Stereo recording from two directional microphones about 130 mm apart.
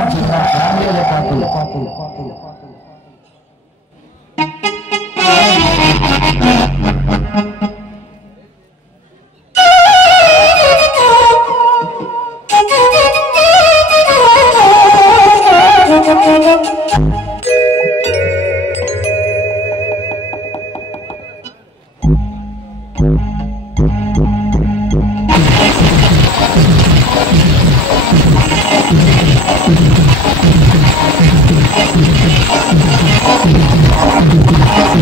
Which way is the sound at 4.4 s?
60° left (ahead or behind).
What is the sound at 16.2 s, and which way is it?
Music, 55° left (ahead or behind).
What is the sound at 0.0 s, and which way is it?
Music, 15° left (ahead or behind).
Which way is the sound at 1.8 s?
15° left (ahead or behind).